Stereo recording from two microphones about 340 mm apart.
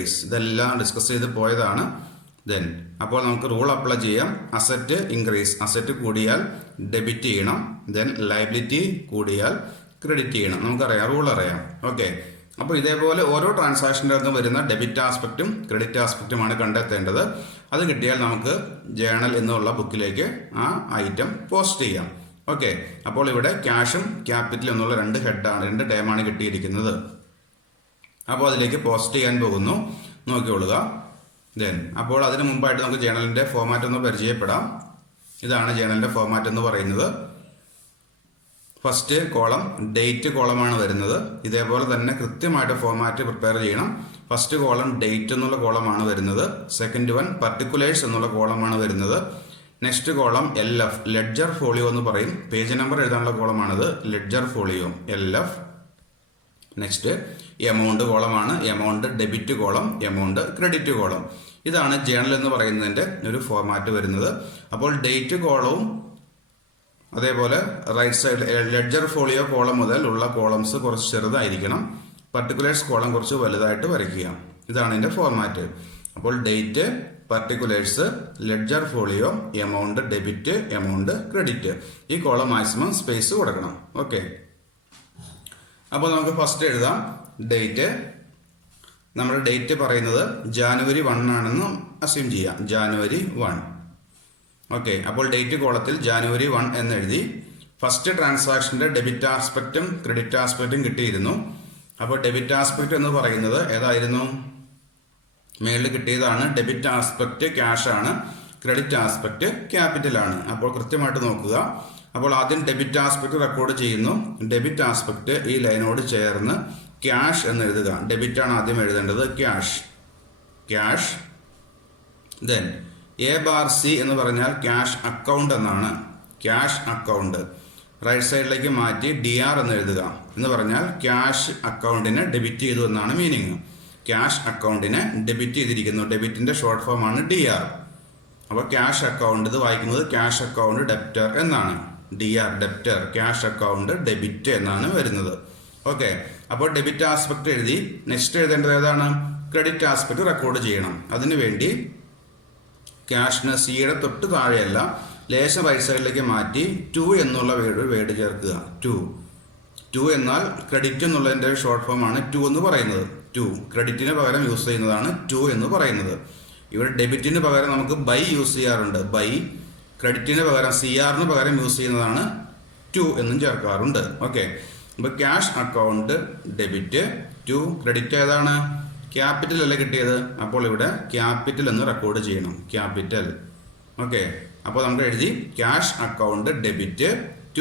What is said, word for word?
ഇതെല്ലാം ഡിസ്കസ് ചെയ്ത് പോയതാണ്. ദെൻ അപ്പോൾ നമുക്ക് റൂൾ അപ്ലൈ ചെയ്യാം. അസറ്റ് ഇൻക്രീസ്, അസറ്റ് കൂടിയാൽ ഡെബിറ്റ് ചെയ്യണം. ദെൻ ലയബിലിറ്റി കൂടിയാൽ ക്രെഡിറ്റ് ചെയ്യണം. നമുക്കറിയാം, റൂൾ അറിയാം. ഓക്കെ, അപ്പോൾ ഇതേപോലെ ഓരോ ട്രാൻസാക്ഷൻ്റെ അകത്ത് വരുന്ന ഡെബിറ്റ് ആസ്പെക്റ്റും ക്രെഡിറ്റ് ആസ്പെക്റ്റുമാണ് കണ്ടെത്തേണ്ടത്. അത് കിട്ടിയാൽ നമുക്ക് ജേണൽ എന്നുള്ള ബുക്കിലേക്ക് ആ ഐറ്റം പോസ്റ്റ് ചെയ്യാം. ഓക്കെ, അപ്പോൾ ഇവിടെ ക്യാഷും ക്യാപിറ്റലും എന്നുള്ള രണ്ട് ഹെഡാണ്, രണ്ട് ടേമാണ് കിട്ടിയിരിക്കുന്നത്. അപ്പോൾ അതിലേക്ക് പോസ്റ്റ് ചെയ്യാൻ പോകുന്നു, നോക്കിക്കൊള്ളുക. ദെൻ അപ്പോൾ അതിന് മുമ്പായിട്ട് നമുക്ക് ജേണലിൻ്റെ ഫോമാറ്റ് ഒന്ന് പരിചയപ്പെടാം. ഇതാണ് ജേണലിൻ്റെ ഫോമാറ്റ് എന്ന് പറയുന്നത്. ഫസ്റ്റ് കോളം ഡേറ്റ് കോളമാണ് വരുന്നത്. ഇതേപോലെ തന്നെ കൃത്യമായിട്ട് ഫോമാറ്റ് പ്രിപ്പയർ ചെയ്യണം. ഫസ്റ്റ് കോളം ഡേറ്റ് എന്നുള്ള കോളമാണ് വരുന്നത്. സെക്കൻഡ് വൺ പർട്ടിക്കുലേഴ്സ് എന്നുള്ള കോളമാണ് വരുന്നത്. Next column L F ledger folio എന്ന് പറയും. പേജ് നമ്പർ എഴുതാനുള്ള കോളമാണിത്, ledger folio L F. Next amount കോളമാണ്, amount debit column, amount credit column. ഇതാണ് ജേണൽ എന്ന് പറയുന്നതിൻ്റെ ഒരു ഫോമാറ്റ് വരുന്നത്. അപ്പോൾ ഡേറ്റ് കോളവും അതേപോലെ right side ledger folio column മുതൽ ഉള്ള കോളംസ് കുറച്ച് ചെറുതായിരിക്കണം. പർട്ടിക്കുലേഴ്സ് കോളം കുറച്ച് വലുതായിട്ട് വരയ്ക്കുക. ഇതാണ് ഇതിൻ്റെ ഫോർമാറ്റ്. അപ്പോൾ date, particulars, ledger folio, amount debit, amount credit. ഈ കോളം മാക്സിമം സ്പേസ് കൊടുക്കണം. ഓക്കെ, അപ്പോൾ നമുക്ക് ഫസ്റ്റ് എഴുതാം ഡേറ്റ്. നമ്മുടെ ഡേറ്റ് പറയുന്നത് ജാനുവരി വൺ ആണെന്ന് അസ്യൂം ചെയ്യാം. January one. ഓക്കെ, അപ്പോൾ ഡേറ്റ് കോളത്തിൽ January one എന്നെഴുതി. First ട്രാൻസാക്ഷൻ്റെ debit ആസ്പെക്റ്റും credit ആസ്പെക്റ്റും കിട്ടിയിരുന്നു. അപ്പോൾ ഡെബിറ്റ് ആസ്പെക്റ്റ് എന്ന് പറയുന്നത് ഏതായിരുന്നു? മേളിൽ കിട്ടിയതാണ്. ഡെബിറ്റ് ആസ്പെക്റ്റ് ക്യാഷ് ആണ്, ക്രെഡിറ്റ് ആസ്പെക്റ്റ് ക്യാപിറ്റലാണ്. അപ്പോൾ കൃത്യമായിട്ട് നോക്കുക. അപ്പോൾ ആദ്യം ഡെബിറ്റ് ആസ്പെക്റ്റ് റെക്കോർഡ് ചെയ്യുന്നു. ഡെബിറ്റ് ആസ്പെക്റ്റ് ഈ ലൈനോട് ചേർന്ന് ക്യാഷ് എന്ന് എഴുതുക. ഡെബിറ്റ് ആണ് ആദ്യം എഴുതേണ്ടത്, cash cash. Then A bar C എന്ന് പറഞ്ഞാൽ ക്യാഷ് അക്കൗണ്ട് എന്നാണ്. ക്യാഷ് അക്കൗണ്ട് റൈറ്റ് സൈഡിലേക്ക് മാറ്റി ഡി ആർ എന്ന് എഴുതുക. എന്ന് പറഞ്ഞാൽ ക്യാഷ് അക്കൗണ്ടിനെ ഡെബിറ്റ് ചെയ്തു എന്നാണ് മീനിങ്. ക്യാഷ് അക്കൗണ്ടിനെ ഡെബിറ്റ് ചെയ്തിരിക്കുന്നു. ഡെബിറ്റിന്റെ ഷോർട്ട് ഫോം ആണ് ഡി ആർ. അപ്പോൾ ക്യാഷ് അക്കൗണ്ട് ഇത് വായിക്കുന്നത് ക്യാഷ് അക്കൗണ്ട് ഡെപ്റ്റർ എന്നാണ്. D R debtor, cash account debit എന്നാണ് വരുന്നത്. ഓക്കെ, അപ്പോൾ ഡെബിറ്റ് ആസ്പെക്ട് എഴുതി. നെക്സ്റ്റ് എഴുതേണ്ടത് ഏതാണ്? ക്രെഡിറ്റ് ആസ്പെക്ട് റെക്കോർഡ് ചെയ്യണം. അതിനുവേണ്ടി ക്യാഷിന് സിയുടെ തൊട്ട് താഴെയല്ല, ലേശം റൈറ്റ് സൈഡിലേക്ക് മാറ്റി ടു എന്നുള്ള വേർഡ് വേർഡ് ചേർക്കുക. ടു ടു എന്നാൽ ക്രെഡിറ്റ് എന്നുള്ളതിൻ്റെ ഷോർട്ട് ഫോം ആണ് ടു എന്ന് പറയുന്നത്. ടു ക്രെഡിറ്റിന് പകരം യൂസ് ചെയ്യുന്നതാണ് ടു എന്ന് പറയുന്നത്. ഇവിടെ ഡെബിറ്റിന് പകരം നമുക്ക് ബൈ യൂസ് ചെയ്യാറുണ്ട്. ബൈ ക്രെഡിറ്റിന് പകരം സി ആറിന് പകരം യൂസ് ചെയ്യുന്നതാണ് ടു എന്നും ചേർക്കാറുണ്ട്. ഓക്കെ, അപ്പോൾ cash account debit to. Credit ഏതാണ്? ക്യാപിറ്റൽ അല്ലേ കിട്ടിയത്. അപ്പോൾ ഇവിടെ ക്യാപിറ്റൽ എന്ന് റെക്കോർഡ് ചെയ്യണം. ക്യാപിറ്റൽ. ഓക്കെ, അപ്പോൾ നമുക്ക് എഴുതി ക്യാഷ് അക്കൗണ്ട് ഡെബിറ്റ്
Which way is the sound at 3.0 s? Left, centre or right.
Centre.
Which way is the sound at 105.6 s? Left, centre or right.
Centre.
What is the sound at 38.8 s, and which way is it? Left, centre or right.
Speech, centre.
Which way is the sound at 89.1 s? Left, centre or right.
Centre.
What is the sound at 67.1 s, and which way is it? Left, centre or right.
Speech, centre.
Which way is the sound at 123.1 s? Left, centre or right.
Centre.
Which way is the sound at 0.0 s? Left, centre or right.
Centre.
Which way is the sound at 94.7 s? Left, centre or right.
Centre.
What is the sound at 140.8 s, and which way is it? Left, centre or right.
A man's voice, centre.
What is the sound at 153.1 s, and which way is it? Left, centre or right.
A man's voice, centre.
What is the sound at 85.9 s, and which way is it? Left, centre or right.
Speech, centre.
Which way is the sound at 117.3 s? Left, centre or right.
Centre.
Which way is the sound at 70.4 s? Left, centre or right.
Centre.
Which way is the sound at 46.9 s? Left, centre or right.
Centre.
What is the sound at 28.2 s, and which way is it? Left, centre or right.
Speech, centre.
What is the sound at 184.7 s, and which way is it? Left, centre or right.
Speech, centre.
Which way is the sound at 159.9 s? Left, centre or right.
Centre.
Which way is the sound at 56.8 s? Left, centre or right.
Centre.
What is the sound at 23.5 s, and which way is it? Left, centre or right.
Speech, centre.